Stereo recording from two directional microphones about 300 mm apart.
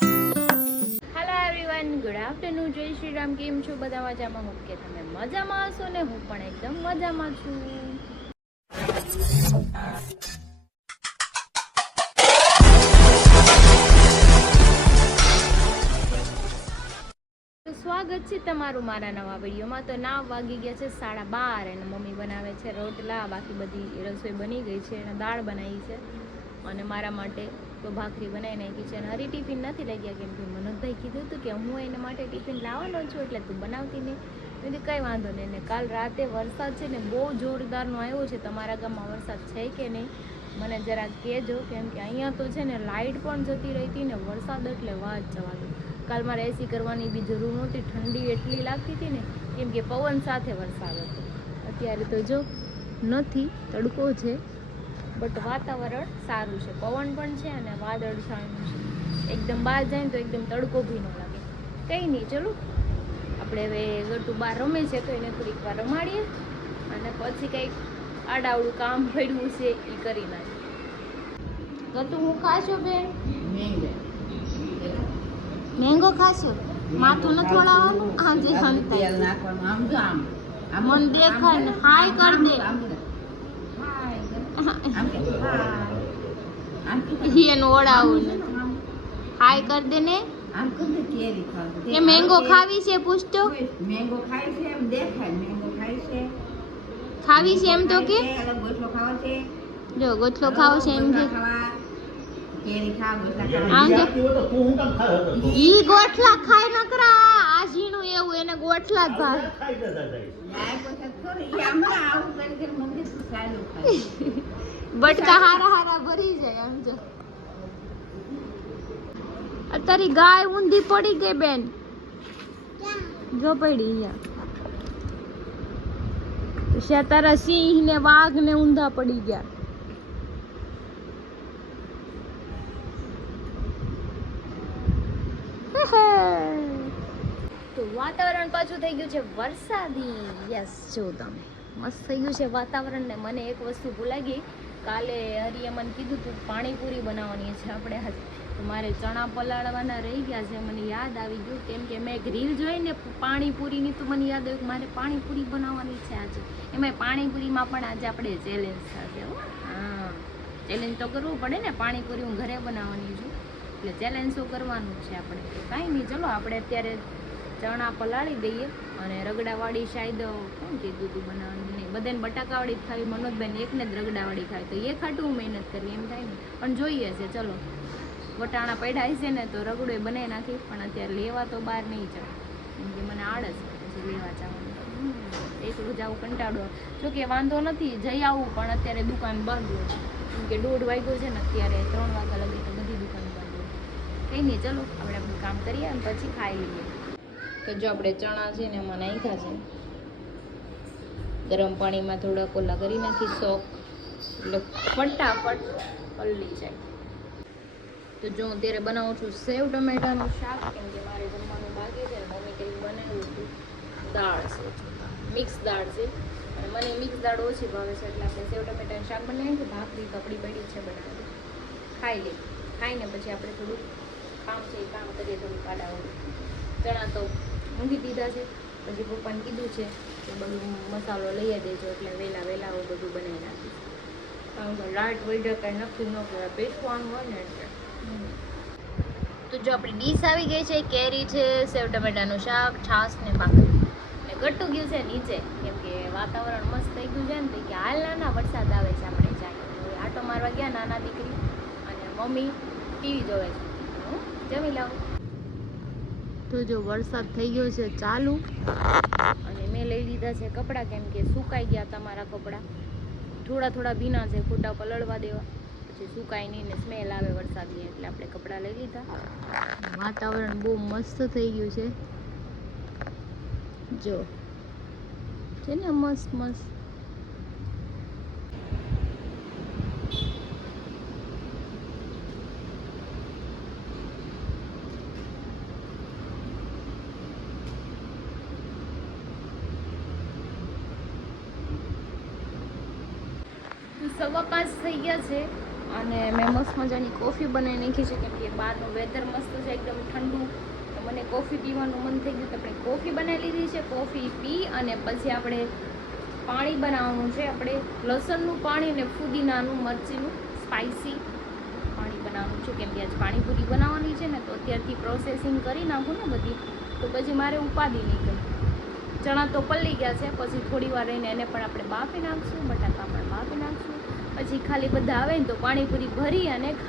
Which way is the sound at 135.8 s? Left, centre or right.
Centre.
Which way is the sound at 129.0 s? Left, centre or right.
Left.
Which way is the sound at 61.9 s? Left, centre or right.
Centre.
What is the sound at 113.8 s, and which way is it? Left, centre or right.
A woman's voice, centre.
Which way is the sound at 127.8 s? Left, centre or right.
Centre.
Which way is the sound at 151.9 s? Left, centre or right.
Centre.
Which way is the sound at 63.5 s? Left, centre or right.
Centre.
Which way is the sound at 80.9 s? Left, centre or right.
Centre.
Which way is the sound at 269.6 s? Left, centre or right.
Centre.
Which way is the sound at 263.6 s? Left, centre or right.
Centre.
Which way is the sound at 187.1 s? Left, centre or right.
Centre.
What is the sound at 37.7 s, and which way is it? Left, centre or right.
Speech, centre.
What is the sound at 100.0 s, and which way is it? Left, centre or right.
A woman's voice, centre.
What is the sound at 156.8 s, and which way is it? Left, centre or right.
Speech, centre.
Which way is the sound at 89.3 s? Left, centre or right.
Centre.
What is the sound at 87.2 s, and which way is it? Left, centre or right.
A woman's voice, centre.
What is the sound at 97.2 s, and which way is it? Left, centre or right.
A woman's voice, centre.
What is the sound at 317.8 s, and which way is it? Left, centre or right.
A woman's voice, centre.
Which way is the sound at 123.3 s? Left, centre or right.
Centre.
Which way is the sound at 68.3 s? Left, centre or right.
Centre.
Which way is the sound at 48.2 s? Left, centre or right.
Centre.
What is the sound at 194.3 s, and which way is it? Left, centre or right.
A woman's voice, centre.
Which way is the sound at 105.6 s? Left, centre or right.
Centre.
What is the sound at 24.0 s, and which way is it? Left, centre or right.
Speech, centre.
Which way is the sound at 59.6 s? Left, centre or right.
Centre.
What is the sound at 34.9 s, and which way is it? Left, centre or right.
Speech, centre.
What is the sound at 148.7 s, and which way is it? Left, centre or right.
Speech, centre.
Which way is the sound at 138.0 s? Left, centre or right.
Centre.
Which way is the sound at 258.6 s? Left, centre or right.
Right.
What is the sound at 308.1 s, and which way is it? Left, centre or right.
A woman's voice, centre.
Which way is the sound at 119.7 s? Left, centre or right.
Centre.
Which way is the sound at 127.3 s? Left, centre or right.
Right.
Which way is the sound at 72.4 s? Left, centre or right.
Centre.